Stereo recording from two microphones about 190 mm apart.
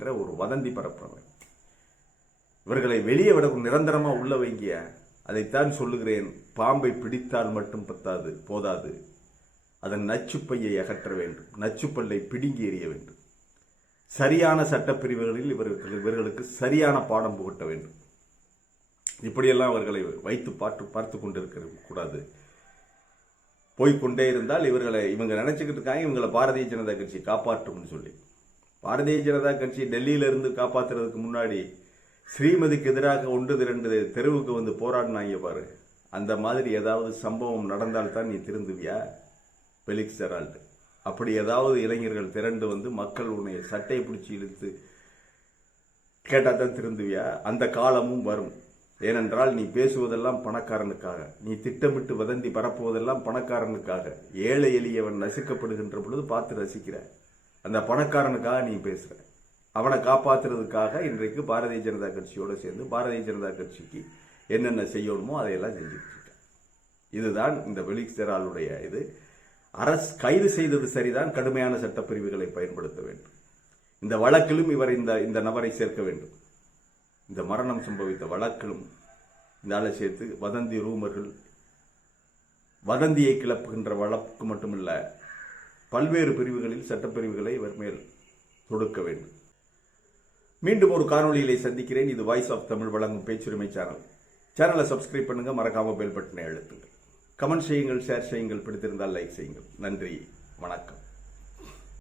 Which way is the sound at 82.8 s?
10° left (ahead or behind).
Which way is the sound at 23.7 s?
5° left (ahead or behind).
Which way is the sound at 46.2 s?
10° left (ahead or behind).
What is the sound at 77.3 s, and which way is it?
Speech, 10° left (ahead or behind).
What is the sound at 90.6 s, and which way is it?
A man's voice, 10° left (ahead or behind).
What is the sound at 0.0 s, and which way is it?
A man's voice, 10° left (ahead or behind).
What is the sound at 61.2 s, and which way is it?
Speech, 10° left (ahead or behind).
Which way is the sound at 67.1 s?
10° left (ahead or behind).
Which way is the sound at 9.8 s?
10° left (ahead or behind).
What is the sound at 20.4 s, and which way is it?
A man's voice, 10° left (ahead or behind).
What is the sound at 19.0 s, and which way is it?
A man's voice, 10° left (ahead or behind).